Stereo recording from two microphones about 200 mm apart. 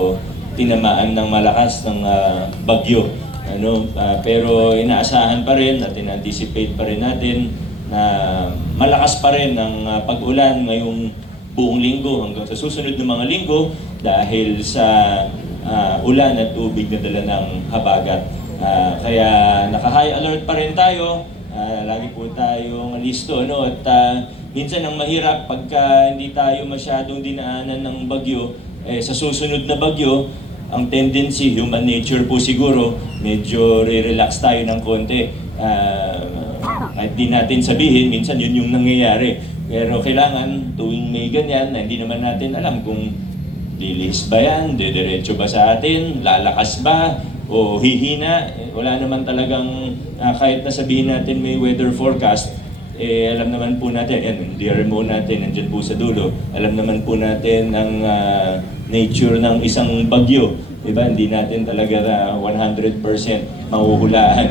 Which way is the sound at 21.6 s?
30° left (ahead or behind).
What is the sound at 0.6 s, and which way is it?
Speech, 30° left (ahead or behind).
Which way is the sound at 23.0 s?
30° left (ahead or behind).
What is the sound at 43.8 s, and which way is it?
A man's voice, 30° left (ahead or behind).